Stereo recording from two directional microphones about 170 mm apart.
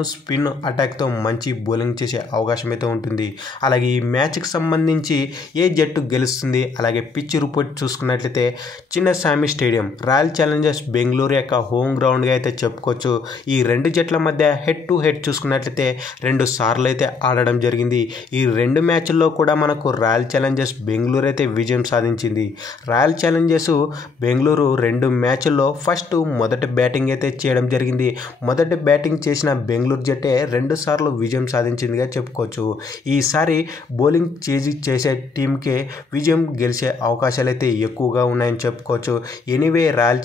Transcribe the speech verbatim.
Spin అటాక్తో మంచి bowling చేసే అవకాశం అయితే ఉంటుంది. అలాగే ఈ మ్యాచ్కి సంబంధించి ఏ జట్టు గెలుస్తుంది, అలాగే పిచ్ రిపోర్ట్ చూసుకున్నట్లయితే Chinnaswamy stadium royal Challengers Bengaluru యొక్క హోమ్ గ్రౌండ్గా అయితే చెప్పుకోవచ్చు. ఈ రెండు జట్ల మధ్య హెడ్ టు హెడ్ చూసుకున్నట్లయితే రెండు సార్లు అయితే ఆడడం జరిగింది. ఈ రెండు మ్యాచ్ల్లో కూడా మనకు రాయల్ ఛాలెంజర్స్ బెంగళూరు అయితే విజయం సాధించింది. రాయల్ ఛాలెంజర్స్ బెంగళూరు రెండు మ్యాచ్ల్లో ఫస్ట్ మొదటి బ్యాటింగ్ అయితే చేయడం జరిగింది. మొదటి బ్యాటింగ్ చేసిన బెంగళూరు జట్టే రెండు సార్లు విజయం సాధించిందిగా చెప్పుకోవచ్చు. ఈసారి బౌలింగ్ చేసి చేసే టీంకే విజయం గెలిచే అవకాశాలు అయితే ఎక్కువగా ఉన్నాయని చెప్పుకోవచ్చు. Anyway royal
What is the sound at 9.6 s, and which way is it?
Speech, 20° left (ahead or behind).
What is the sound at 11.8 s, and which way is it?
Speech, 10° left (ahead or behind).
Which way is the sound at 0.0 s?
25° left (ahead or behind).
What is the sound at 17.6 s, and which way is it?
Speech, 25° left (ahead or behind).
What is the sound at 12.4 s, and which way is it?
Speech, 20° left (ahead or behind).